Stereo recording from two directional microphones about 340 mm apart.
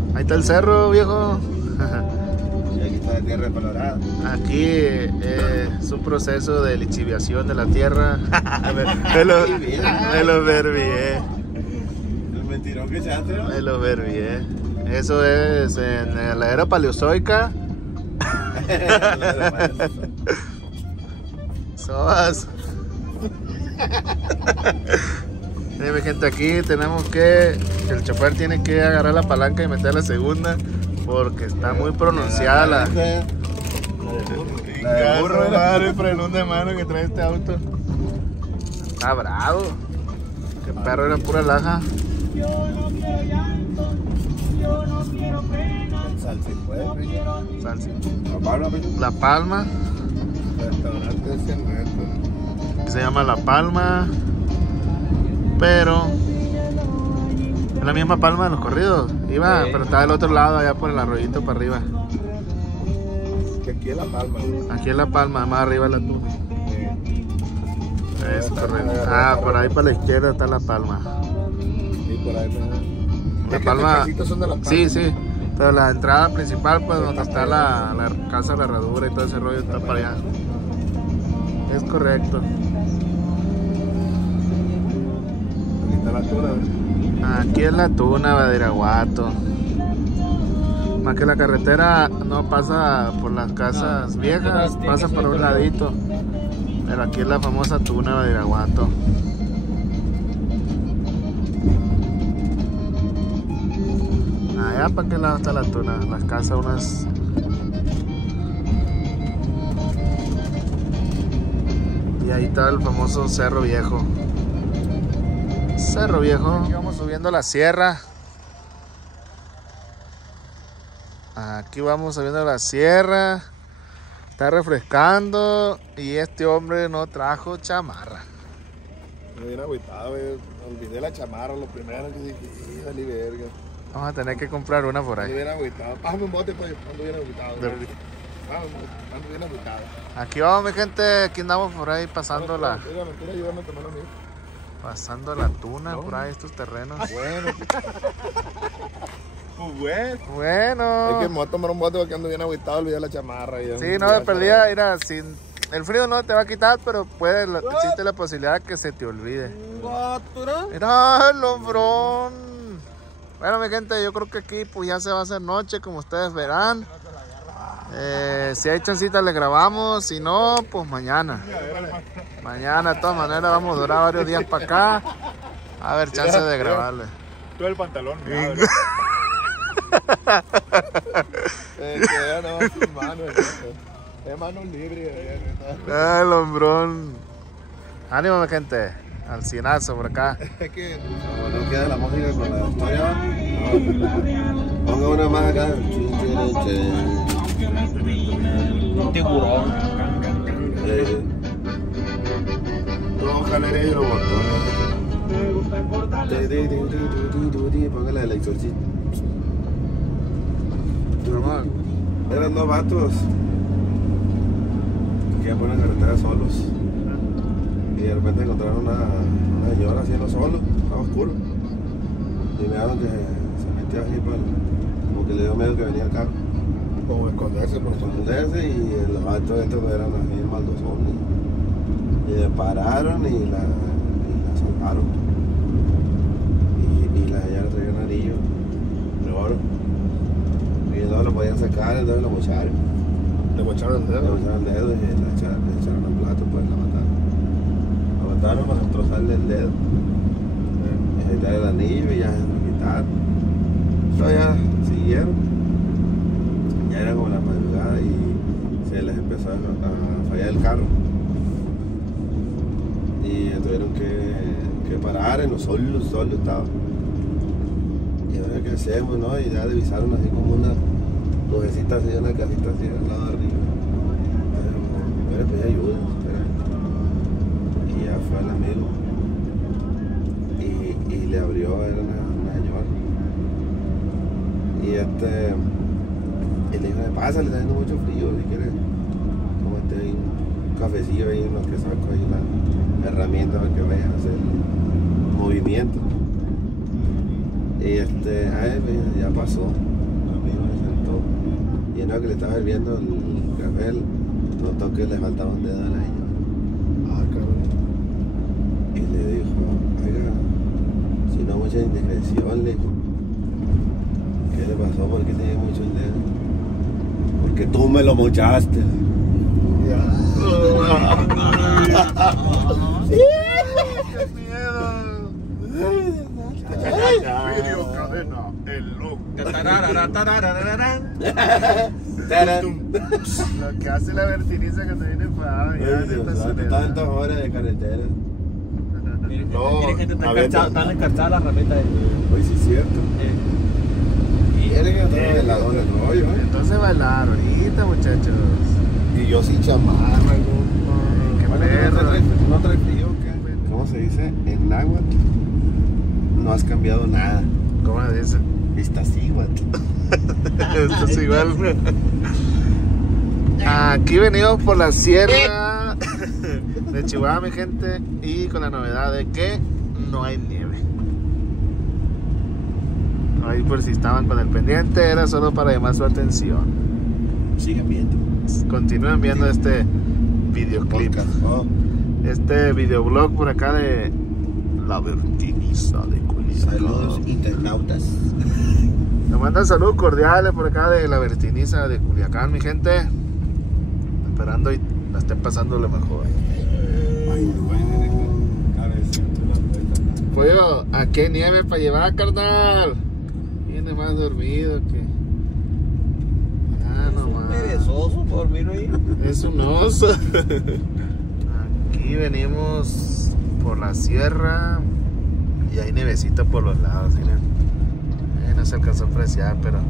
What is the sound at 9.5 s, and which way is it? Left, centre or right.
Speech, left.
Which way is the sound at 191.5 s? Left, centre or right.
Centre.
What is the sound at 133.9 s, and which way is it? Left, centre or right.
Speech, centre.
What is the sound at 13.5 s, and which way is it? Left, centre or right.
Speech, centre.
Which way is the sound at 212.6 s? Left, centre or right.
Centre.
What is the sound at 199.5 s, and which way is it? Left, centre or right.
Music, centre.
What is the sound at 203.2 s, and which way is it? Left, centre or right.
Speech, centre.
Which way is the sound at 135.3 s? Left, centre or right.
Left.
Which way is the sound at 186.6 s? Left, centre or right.
Centre.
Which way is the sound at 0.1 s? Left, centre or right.
Centre.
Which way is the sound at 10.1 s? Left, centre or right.
Centre.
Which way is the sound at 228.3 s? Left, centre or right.
Centre.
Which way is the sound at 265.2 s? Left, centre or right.
Centre.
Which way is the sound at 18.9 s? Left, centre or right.
Centre.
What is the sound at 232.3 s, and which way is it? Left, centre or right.
Speech, centre.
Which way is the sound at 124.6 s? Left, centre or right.
Centre.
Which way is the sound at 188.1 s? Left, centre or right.
Centre.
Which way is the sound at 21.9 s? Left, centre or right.
Centre.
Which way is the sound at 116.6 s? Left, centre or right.
Centre.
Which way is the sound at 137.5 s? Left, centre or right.
Centre.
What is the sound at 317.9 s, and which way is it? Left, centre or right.
Speech, left.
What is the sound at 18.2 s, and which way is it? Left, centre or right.
Music, centre.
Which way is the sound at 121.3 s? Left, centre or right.
Centre.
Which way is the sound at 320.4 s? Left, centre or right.
Centre.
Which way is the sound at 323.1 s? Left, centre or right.
Centre.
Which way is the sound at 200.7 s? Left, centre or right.
Centre.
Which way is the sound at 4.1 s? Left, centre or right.
Centre.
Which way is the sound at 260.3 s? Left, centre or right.
Centre.